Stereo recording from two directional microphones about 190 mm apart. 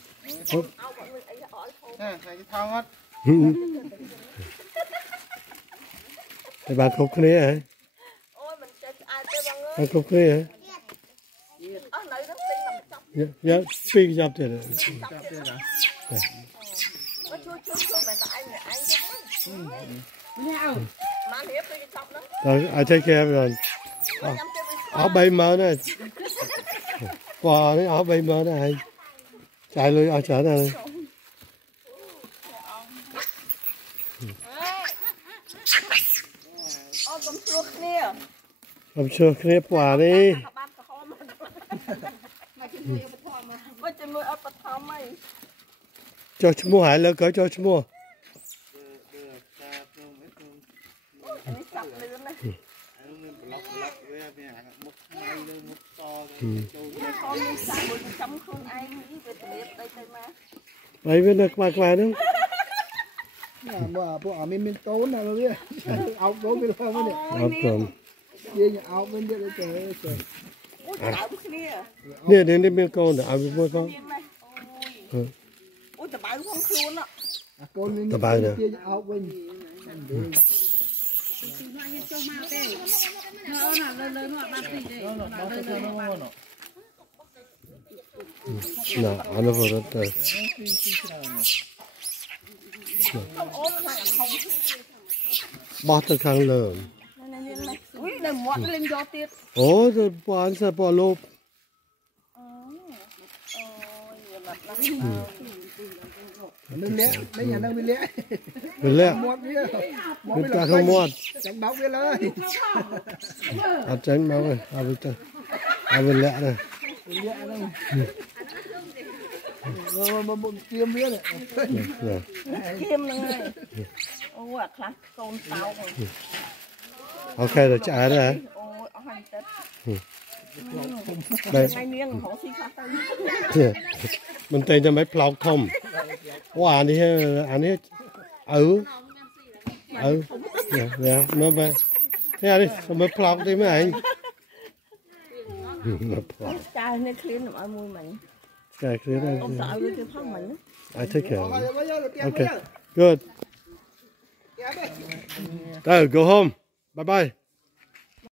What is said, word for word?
Thì bà khúc cái này hả? Bà khúc cái này hả? Dạ, dạ, pin dập thì được. Rồi, I take care of it. Áo bay mơ này. Wow, cái áo bay mơ này. Chạy lui áo trở này. Cầm chua kia quả đi. Cho chú mua hải lỡ cỡ cho chú mua. Mấy bên được mà qua đúng. Mà bộ ở bên bên tốn nào biết. Áo tốn bên không có được. Áo còn. Đây nhà áo bên đây trời trời. Nè đến bên bên con để áo bên bên con. Ôi tao bán không luôn á. Tao bán nè. Áo bên. Nah, ano ba ito? Bata kang lợn. Ui, này mót lên gió tiết. Ồ, rồi bán sẽ bỏ lốp. Mình lẽ, mấy nhà đang mình lẽ. Mình lẽ. Mình cả không mót. Tránh máu kiaเลย. À tránh máu rồi, à bây giờ. À mình lẽ này. Mình lẽ đây. Rồi mà bụng kiêm biết này. Kiêm này. Ồ, à khá con tao rồi. Ok rồi trả đây hả? Ồ, ở hành tết. Đây. Mình tên cho mấy plọc thông. Wow, anh đi anh đi ừ ừ dạ dạ nó về thế anh đi mấy plọc đi mấy anh chai này clean ở môi mình chai clean đây ông sợ cái phong mình I take care okay good there go home bye bye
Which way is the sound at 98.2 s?
20° left (ahead or behind).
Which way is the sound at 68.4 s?
50° right (ahead or behind).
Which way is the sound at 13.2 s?
75° left (ahead or behind).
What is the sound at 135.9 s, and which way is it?
Speech, 65° left (ahead or behind).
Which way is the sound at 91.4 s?
5° right (ahead or behind).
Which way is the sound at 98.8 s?
Centre (ahead or behind).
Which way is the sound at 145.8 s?
15° left (ahead or behind).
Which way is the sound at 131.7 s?
45° left (ahead or behind).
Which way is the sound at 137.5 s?
25° left (ahead or behind).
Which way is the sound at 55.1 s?
50° right (ahead or behind).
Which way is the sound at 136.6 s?
75° left (ahead or behind).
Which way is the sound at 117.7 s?
55° right (ahead or behind).